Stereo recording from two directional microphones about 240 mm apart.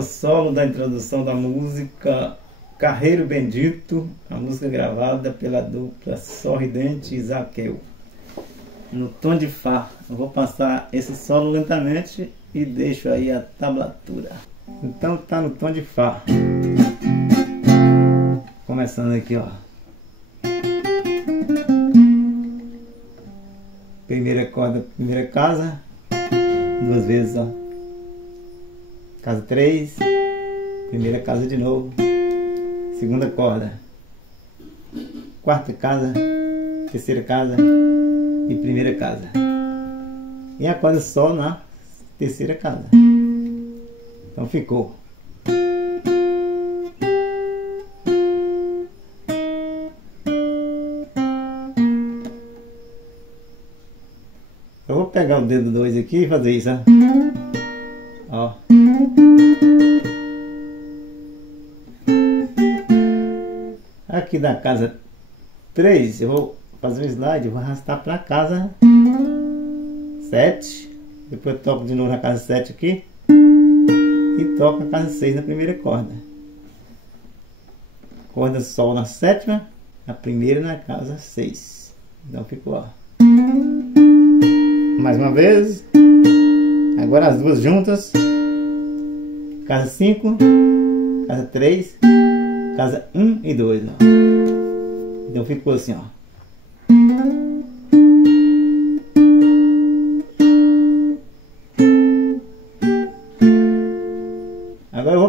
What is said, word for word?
Solo da introdução da música Carreiro Bendito, a música gravada pela dupla Sorridente e Zaqueu, no tom de Fá. Eu vou passar esse solo lentamente e deixo aí a tablatura. Então tá no tom de Fá. Começando aqui, ó. Primeira corda, primeira casa, duas vezes, ó. Casa três, primeira casa de novo, segunda corda, quarta casa, terceira casa e primeira casa. E a corda só na terceira casa. Então ficou. Eu vou pegar o dedo dois aqui e fazer isso, ó. Ó. Aqui da casa três, eu vou fazer um slide, eu vou arrastar para a casa sete. Depois eu toco de novo na casa sete aqui. E toco a casa seis na primeira corda. Corda sol na sétima, a primeira na casa seis. Então ficou, ó. Mais uma vez. Agora as duas juntas. Casa cinco, casa três, casa um e dois, ó. Então ficou assim, ó. Agora eu vou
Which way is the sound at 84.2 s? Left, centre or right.
Right.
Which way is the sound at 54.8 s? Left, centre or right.
Right.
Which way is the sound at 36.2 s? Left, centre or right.
Right.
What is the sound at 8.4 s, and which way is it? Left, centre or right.
Speech, right.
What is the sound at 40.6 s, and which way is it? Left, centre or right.
Speech, right.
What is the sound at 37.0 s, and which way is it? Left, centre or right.
Speech, right.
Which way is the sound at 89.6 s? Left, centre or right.
Right.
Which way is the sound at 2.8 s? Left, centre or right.
Right.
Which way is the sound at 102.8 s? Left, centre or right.
Right.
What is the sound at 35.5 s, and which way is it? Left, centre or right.
Speech, right.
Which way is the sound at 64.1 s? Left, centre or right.
Right.